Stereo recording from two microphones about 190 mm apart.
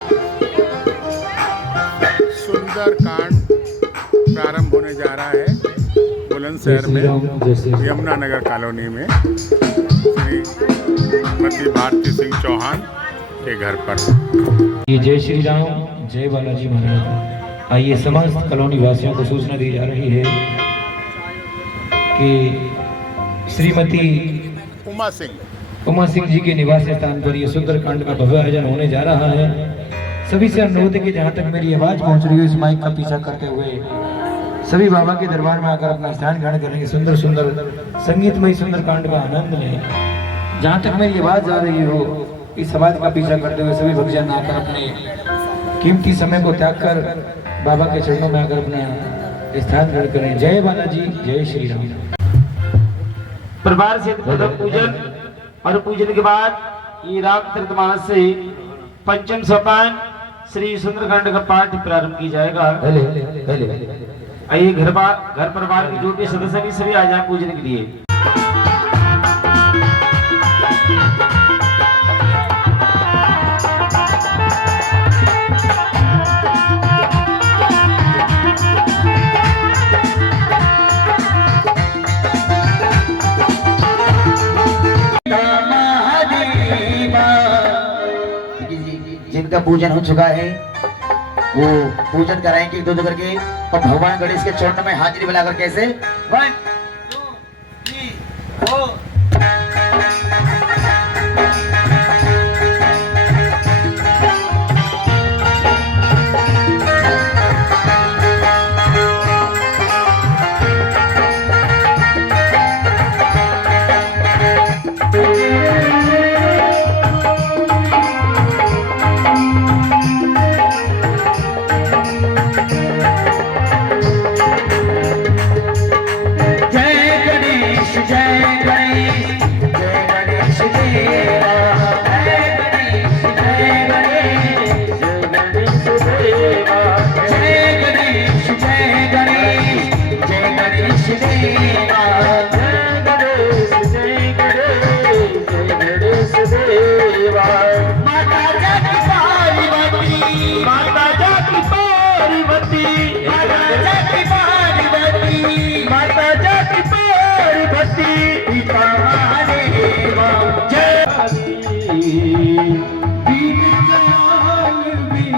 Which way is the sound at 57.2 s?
30° left (ahead or behind).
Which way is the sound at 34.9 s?
50° right (ahead or behind).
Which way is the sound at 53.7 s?
35° left (ahead or behind).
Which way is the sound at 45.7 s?
40° left (ahead or behind).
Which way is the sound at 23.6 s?
40° left (ahead or behind).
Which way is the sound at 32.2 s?
10° left (ahead or behind).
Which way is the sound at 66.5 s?
35° left (ahead or behind).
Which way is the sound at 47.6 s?
45° left (ahead or behind).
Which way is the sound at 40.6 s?
30° left (ahead or behind).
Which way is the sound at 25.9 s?
50° left (ahead or behind).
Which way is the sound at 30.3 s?
60° left (ahead or behind).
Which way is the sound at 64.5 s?
35° left (ahead or behind).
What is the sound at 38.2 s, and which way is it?
Speech, 40° left (ahead or behind).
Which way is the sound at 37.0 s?
70° left (ahead or behind).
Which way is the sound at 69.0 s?
40° left (ahead or behind).